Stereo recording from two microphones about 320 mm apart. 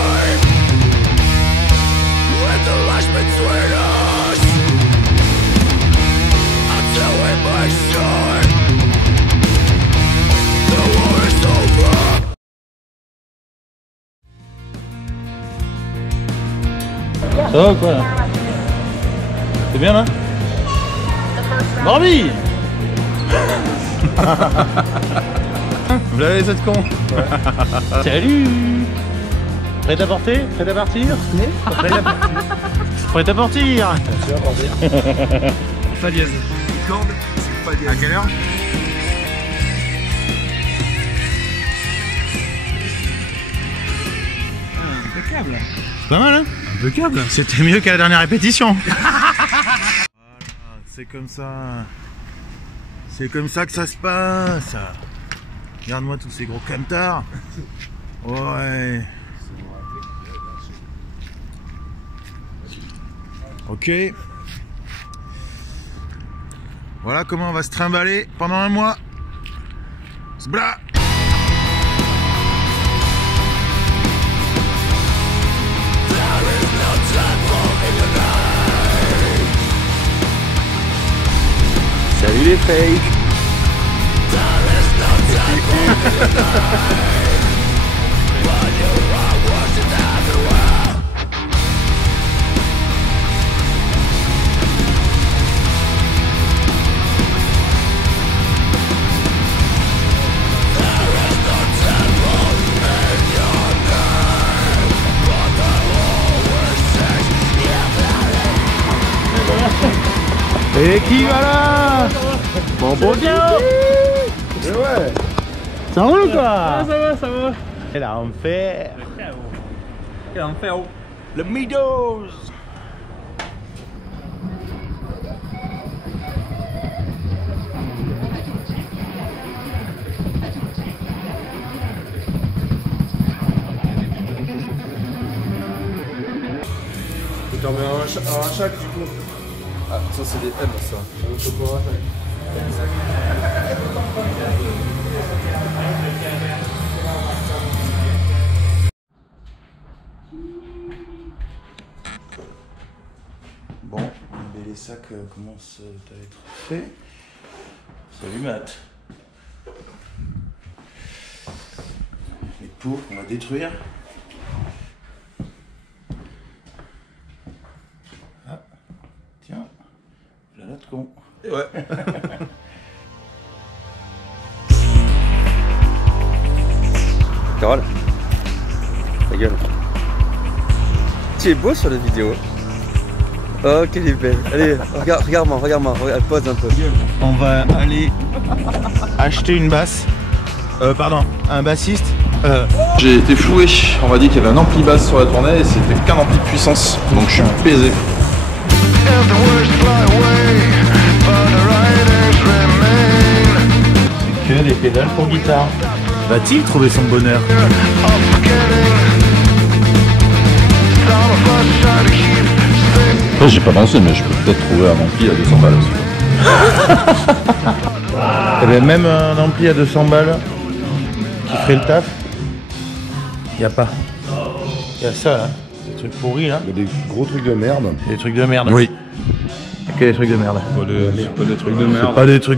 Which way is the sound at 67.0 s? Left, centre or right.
Centre.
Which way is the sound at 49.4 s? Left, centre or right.
Centre.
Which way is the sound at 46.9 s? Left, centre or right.
Centre.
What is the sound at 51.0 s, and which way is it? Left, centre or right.
Speech, centre.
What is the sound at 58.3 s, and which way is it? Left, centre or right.
Speech, centre.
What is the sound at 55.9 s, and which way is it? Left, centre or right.
Speech, centre.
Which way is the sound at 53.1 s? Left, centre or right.
Centre.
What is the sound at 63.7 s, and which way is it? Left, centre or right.
Speech, centre.